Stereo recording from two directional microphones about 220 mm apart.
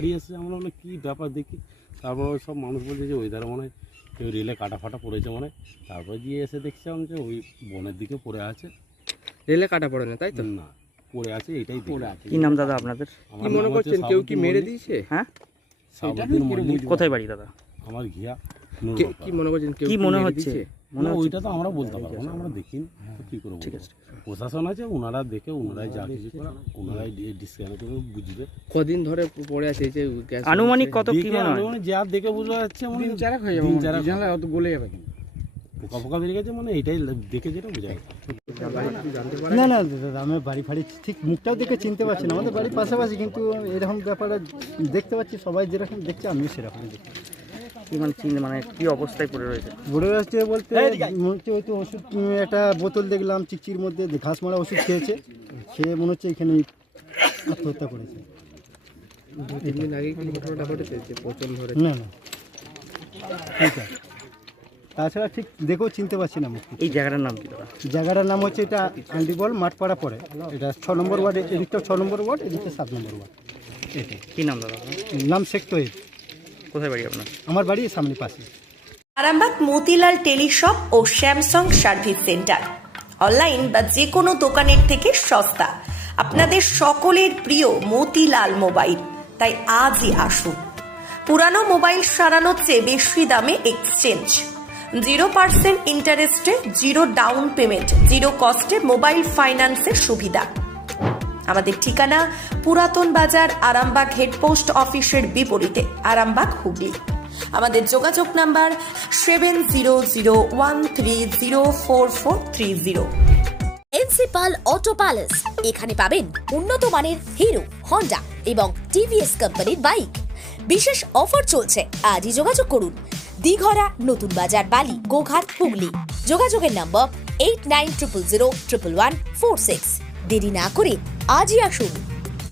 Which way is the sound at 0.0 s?
20° left (ahead or behind).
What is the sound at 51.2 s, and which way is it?
Speech, 25° left (ahead or behind).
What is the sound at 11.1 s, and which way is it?
Speech, 15° left (ahead or behind).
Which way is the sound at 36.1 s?
20° left (ahead or behind).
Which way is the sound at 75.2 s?
20° left (ahead or behind).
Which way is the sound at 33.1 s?
45° left (ahead or behind).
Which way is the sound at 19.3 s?
55° left (ahead or behind).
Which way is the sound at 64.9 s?
15° left (ahead or behind).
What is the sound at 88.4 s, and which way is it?
Speech, 10° right (ahead or behind).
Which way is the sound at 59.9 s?
45° left (ahead or behind).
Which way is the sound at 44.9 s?
20° left (ahead or behind).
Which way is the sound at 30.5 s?
20° left (ahead or behind).